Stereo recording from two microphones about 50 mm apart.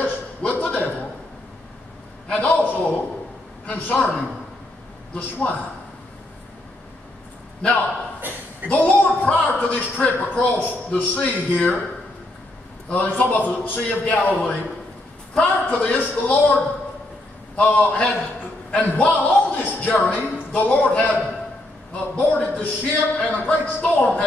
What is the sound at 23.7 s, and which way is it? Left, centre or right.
A man's voice, left.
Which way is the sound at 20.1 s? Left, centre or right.
Left.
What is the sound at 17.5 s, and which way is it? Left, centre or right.
A man's voice, left.